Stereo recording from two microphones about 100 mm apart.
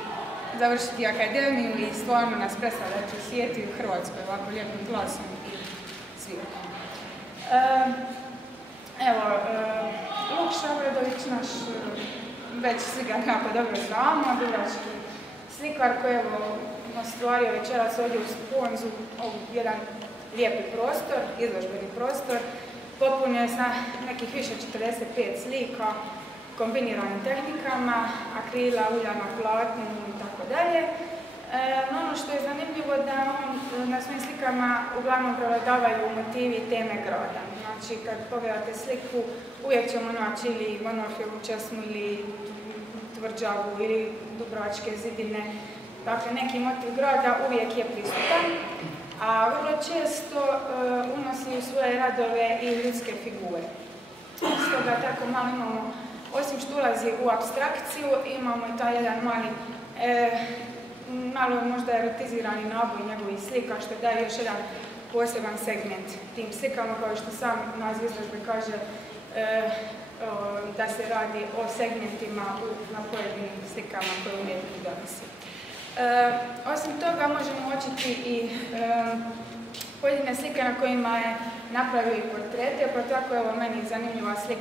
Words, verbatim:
završiti akademiju i stvarno nas predstavljati u svijetu i u Hrvatskoj ovako lijepim glasom i svirkom. Evo, Luk Šabredović, naš, već svi ga jako dobro znamo, dubrovački slikar koji je ostvario večeras ovdje u Sponzu jedan lijepi prostor, izložbeni prostor. Popunio je sa nekih više četrdeset pet slika, kombiniranim tehnikama, akrila, uljama, platnu i tako dalje. Ono što je zanimljivo da on na svojim slikama uglavnom prevladavaju motivi i teme grada. Znači, kad pogledate sliku, uvijek ćemo naći ili Monofilmu česmu ili Tvrđavu ili Dubrovačke zidine. Dakle, neki motiv grada uvijek je prisutan, a vrlo često unosi u svoje radove i ljudske figure. Stoga tako malo imamo, osim što ulazi u apstrakciju, imamo i taj jedan mali, malo možda erotizirani naboj njegovih slika, što daje još jedan poseban segment tim slikama, kao što sam naziv izložbe kaže da se radi o segmentima na pojedinim slikama koje umjetnik donosi. Osim toga možemo uočiti i pojedine slike na kojima je napravio i portrete, pa tako je ovo meni zanimljiva slika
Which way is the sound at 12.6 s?
Centre (ahead or behind).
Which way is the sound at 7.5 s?
5° right (ahead or behind).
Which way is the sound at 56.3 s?
5° right (ahead or behind).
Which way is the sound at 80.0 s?
Centre (ahead or behind).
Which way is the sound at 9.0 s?
5° right (ahead or behind).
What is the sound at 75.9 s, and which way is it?
A woman's voice, 5° right (ahead or behind).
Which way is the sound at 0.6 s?
5° right (ahead or behind).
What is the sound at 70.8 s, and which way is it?
A woman's voice, 5° right (ahead or behind).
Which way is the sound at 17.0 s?
5° right (ahead or behind).